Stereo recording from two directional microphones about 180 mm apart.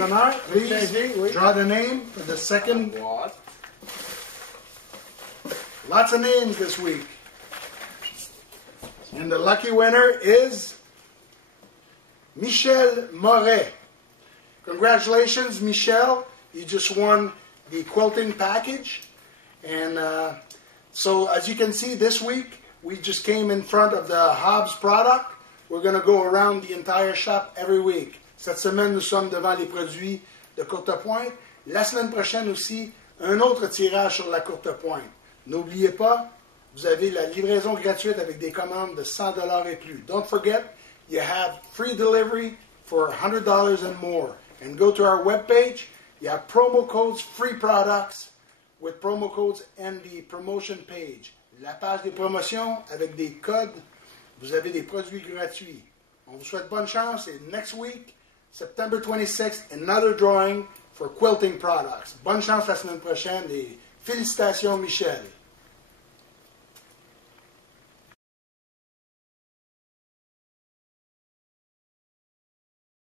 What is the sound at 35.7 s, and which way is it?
Speech, 10° left (ahead or behind).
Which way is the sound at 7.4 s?
45° left (ahead or behind).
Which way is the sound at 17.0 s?
55° left (ahead or behind).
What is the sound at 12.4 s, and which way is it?
Speech, 5° left (ahead or behind).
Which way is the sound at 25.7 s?
45° left (ahead or behind).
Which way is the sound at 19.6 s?
10° left (ahead or behind).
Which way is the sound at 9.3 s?
10° left (ahead or behind).